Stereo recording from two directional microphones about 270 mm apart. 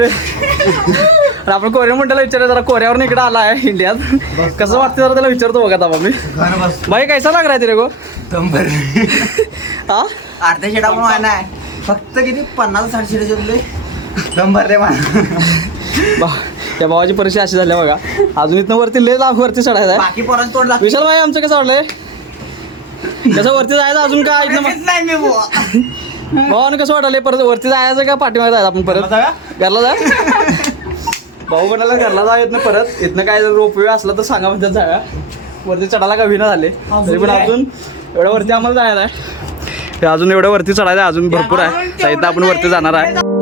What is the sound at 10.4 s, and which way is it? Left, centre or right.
A man's voice, centre.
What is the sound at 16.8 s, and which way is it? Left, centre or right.
Speech, centre.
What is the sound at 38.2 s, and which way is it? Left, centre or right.
A man's voice, centre.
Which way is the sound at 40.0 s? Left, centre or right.
Centre.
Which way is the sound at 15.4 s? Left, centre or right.
Centre.